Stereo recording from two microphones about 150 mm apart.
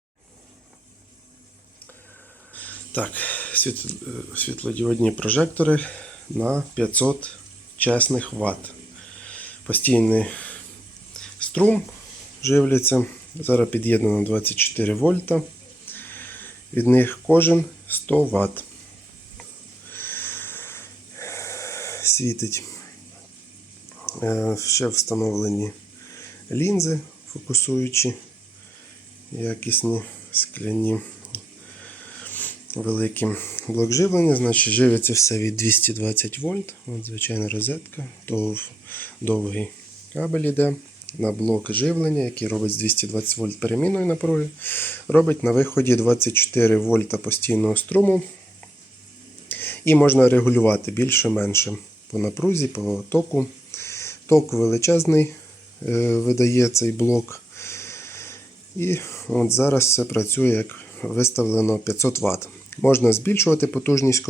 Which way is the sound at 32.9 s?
10° left (ahead or behind).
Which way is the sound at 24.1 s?
15° left (ahead or behind).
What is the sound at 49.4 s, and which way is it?
Speech, 10° left (ahead or behind).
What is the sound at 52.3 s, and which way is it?
Speech, 15° left (ahead or behind).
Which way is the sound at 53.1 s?
15° left (ahead or behind).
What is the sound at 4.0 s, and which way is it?
Speech, 5° left (ahead or behind).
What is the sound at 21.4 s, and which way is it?
Snort, 20° left (ahead or behind).